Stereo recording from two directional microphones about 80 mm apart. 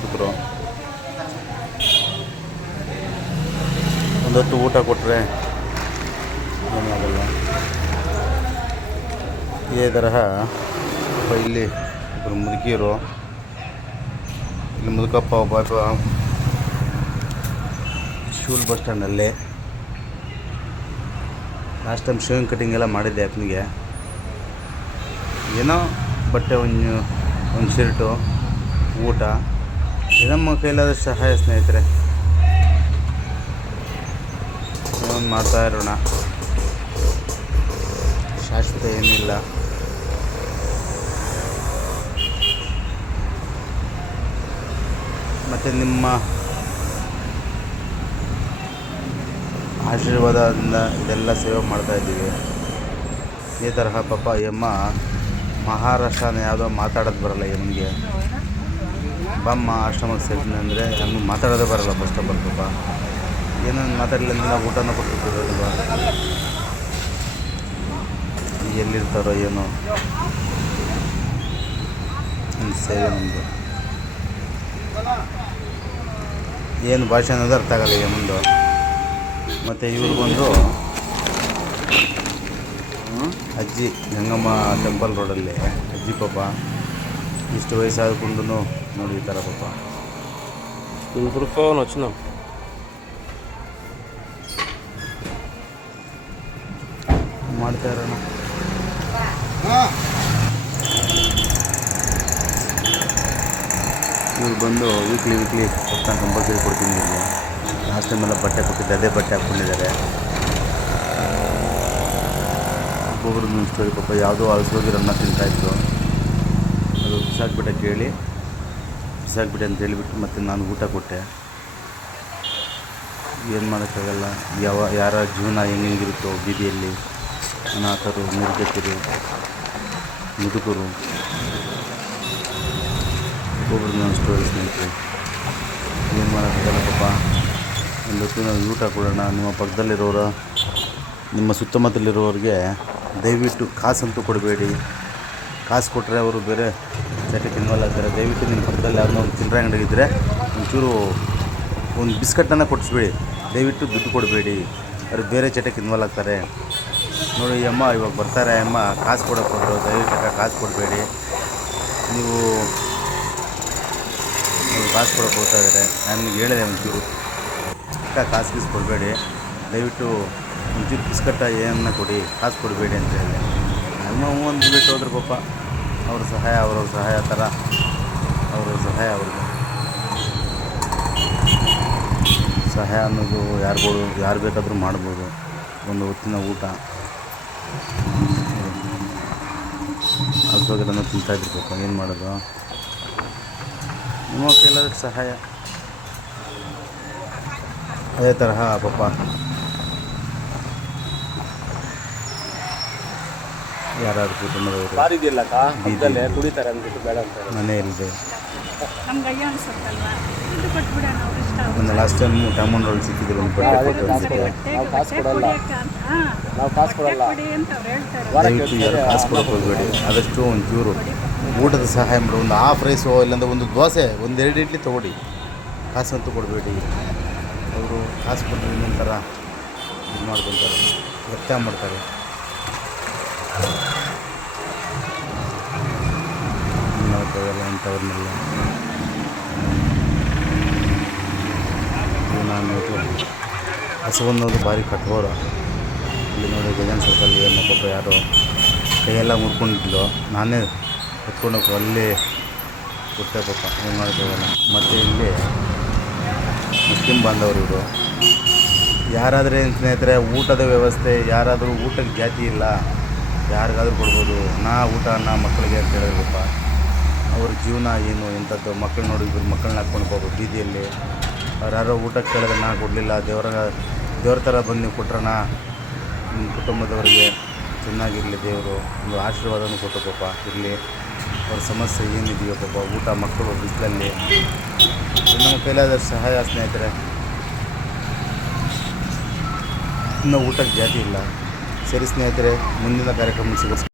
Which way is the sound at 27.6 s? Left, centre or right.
Left.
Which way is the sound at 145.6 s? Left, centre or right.
Left.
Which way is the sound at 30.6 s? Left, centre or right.
Left.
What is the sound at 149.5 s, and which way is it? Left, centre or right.
Speech, left.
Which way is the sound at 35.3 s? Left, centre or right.
Left.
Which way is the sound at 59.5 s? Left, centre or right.
Left.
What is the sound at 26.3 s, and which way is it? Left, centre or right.
Speech, centre.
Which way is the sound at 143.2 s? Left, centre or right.
Left.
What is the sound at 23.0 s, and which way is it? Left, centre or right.
Speech, left.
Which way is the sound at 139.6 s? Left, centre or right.
Left.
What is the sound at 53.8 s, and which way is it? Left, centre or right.
Speech, left.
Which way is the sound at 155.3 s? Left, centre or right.
Left.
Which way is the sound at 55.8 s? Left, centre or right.
Left.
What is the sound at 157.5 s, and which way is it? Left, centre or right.
Speech, left.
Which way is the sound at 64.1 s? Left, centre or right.
Left.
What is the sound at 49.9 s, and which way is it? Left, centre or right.
Speech, left.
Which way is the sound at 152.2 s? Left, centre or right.
Left.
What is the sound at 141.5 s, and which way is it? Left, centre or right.
Speech, left.